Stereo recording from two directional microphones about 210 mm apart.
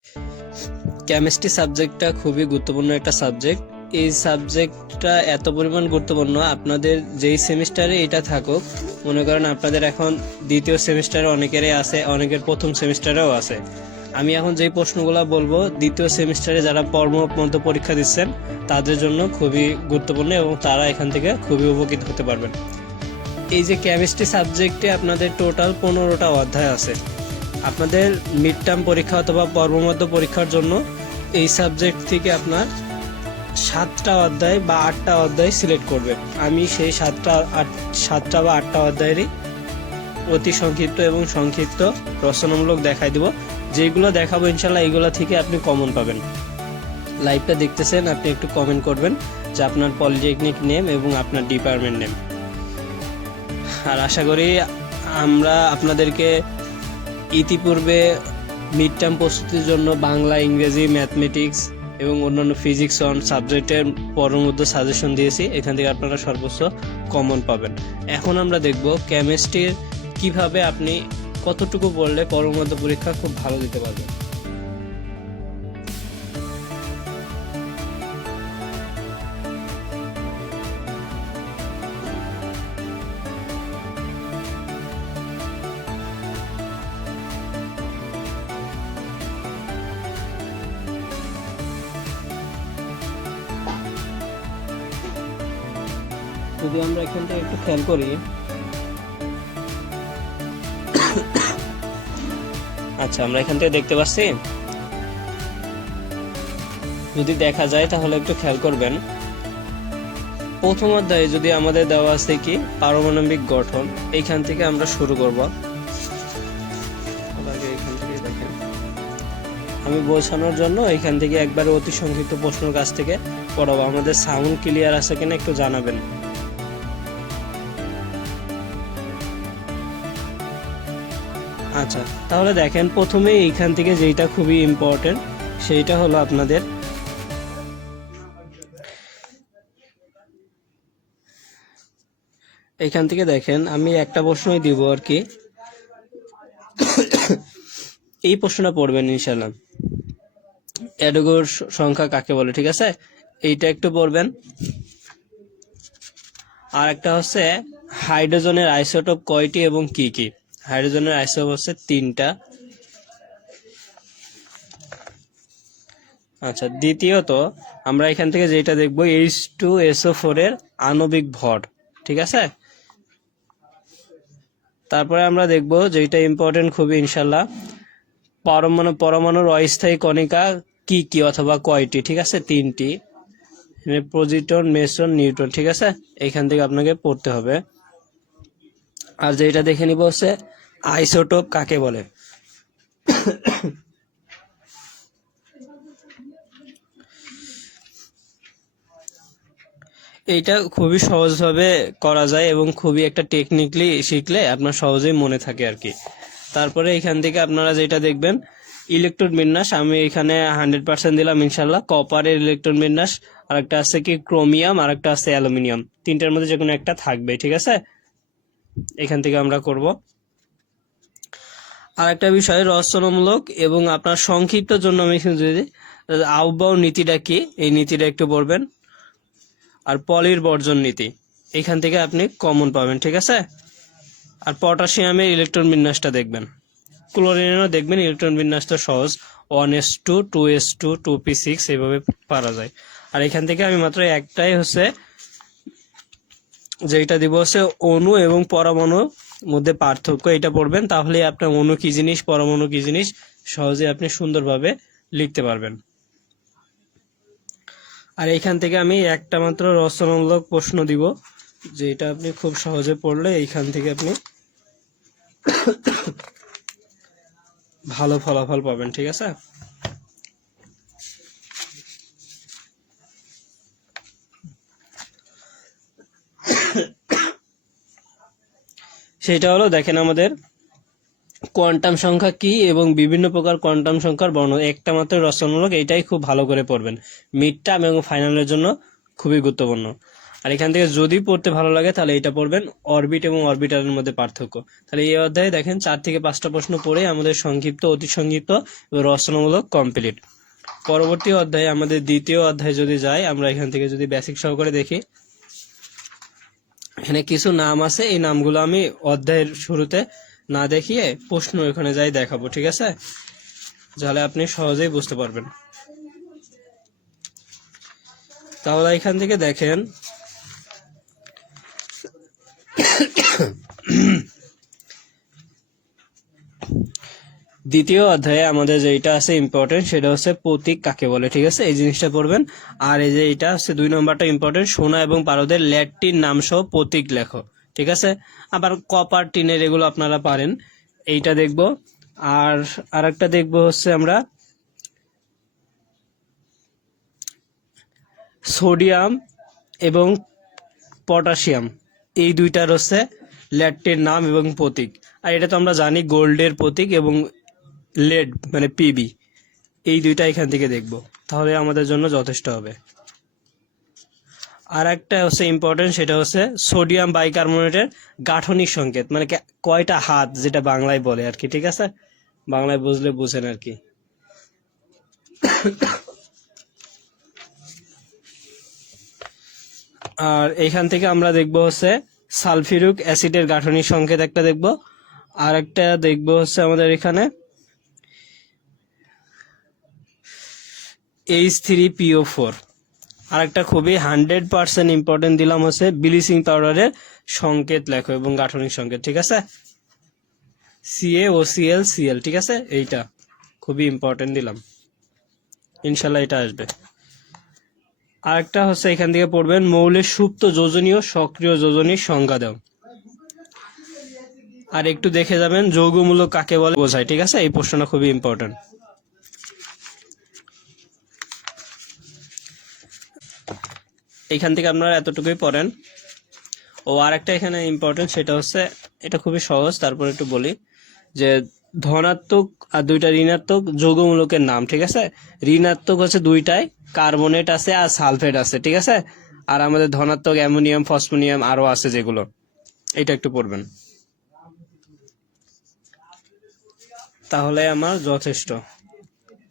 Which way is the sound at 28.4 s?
45° left (ahead or behind).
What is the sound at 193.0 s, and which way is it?
Cough, 40° left (ahead or behind).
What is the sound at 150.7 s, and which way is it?
A man's voice, 45° left (ahead or behind).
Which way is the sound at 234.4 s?
60° left (ahead or behind).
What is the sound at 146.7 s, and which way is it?
Cough, 55° left (ahead or behind).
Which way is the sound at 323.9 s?
40° left (ahead or behind).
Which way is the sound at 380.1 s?
55° left (ahead or behind).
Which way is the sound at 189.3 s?
45° left (ahead or behind).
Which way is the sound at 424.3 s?
60° left (ahead or behind).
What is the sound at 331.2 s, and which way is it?
Speech, 45° left (ahead or behind).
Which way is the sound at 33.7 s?
50° left (ahead or behind).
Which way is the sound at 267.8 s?
60° left (ahead or behind).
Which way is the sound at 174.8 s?
50° left (ahead or behind).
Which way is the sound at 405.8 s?
55° left (ahead or behind).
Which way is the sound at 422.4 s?
55° left (ahead or behind).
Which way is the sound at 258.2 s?
55° left (ahead or behind).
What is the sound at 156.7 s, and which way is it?
A man's voice, 45° left (ahead or behind).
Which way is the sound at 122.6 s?
40° left (ahead or behind).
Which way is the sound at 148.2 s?
45° left (ahead or behind).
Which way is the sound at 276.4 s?
40° left (ahead or behind).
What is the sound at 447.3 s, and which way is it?
Speech, 50° left (ahead or behind).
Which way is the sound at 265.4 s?
45° left (ahead or behind).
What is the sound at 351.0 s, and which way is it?
Speech, 45° left (ahead or behind).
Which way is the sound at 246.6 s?
60° left (ahead or behind).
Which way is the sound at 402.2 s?
50° left (ahead or behind).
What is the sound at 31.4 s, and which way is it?
Speech, 50° left (ahead or behind).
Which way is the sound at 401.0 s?
50° left (ahead or behind).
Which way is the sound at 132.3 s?
45° left (ahead or behind).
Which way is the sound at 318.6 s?
55° left (ahead or behind).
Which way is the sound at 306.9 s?
50° left (ahead or behind).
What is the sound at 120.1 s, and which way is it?
Speech, 35° left (ahead or behind).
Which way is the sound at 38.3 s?
45° left (ahead or behind).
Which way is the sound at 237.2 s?
55° left (ahead or behind).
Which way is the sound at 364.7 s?
55° left (ahead or behind).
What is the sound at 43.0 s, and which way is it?
Speech, 50° left (ahead or behind).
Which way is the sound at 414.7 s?
55° left (ahead or behind).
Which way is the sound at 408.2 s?
50° left (ahead or behind).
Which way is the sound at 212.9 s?
45° left (ahead or behind).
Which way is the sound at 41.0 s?
45° left (ahead or behind).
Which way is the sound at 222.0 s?
65° left (ahead or behind).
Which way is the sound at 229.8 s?
55° left (ahead or behind).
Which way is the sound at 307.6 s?
50° left (ahead or behind).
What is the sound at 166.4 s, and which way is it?
Speech, 40° left (ahead or behind).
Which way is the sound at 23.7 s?
45° left (ahead or behind).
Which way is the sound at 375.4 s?
50° left (ahead or behind).